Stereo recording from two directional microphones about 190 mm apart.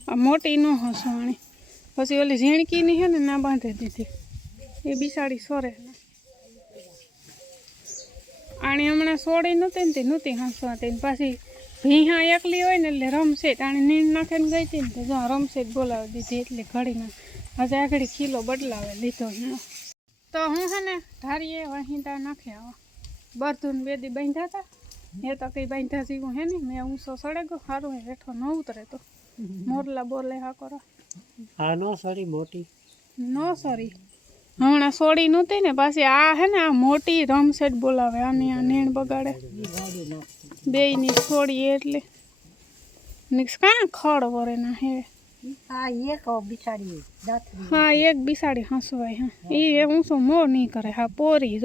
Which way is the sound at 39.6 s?
25° left (ahead or behind).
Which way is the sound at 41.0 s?
20° left (ahead or behind).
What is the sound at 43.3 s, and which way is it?
Speech, 5° left (ahead or behind).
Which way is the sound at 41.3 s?
5° left (ahead or behind).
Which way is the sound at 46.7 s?
10° right (ahead or behind).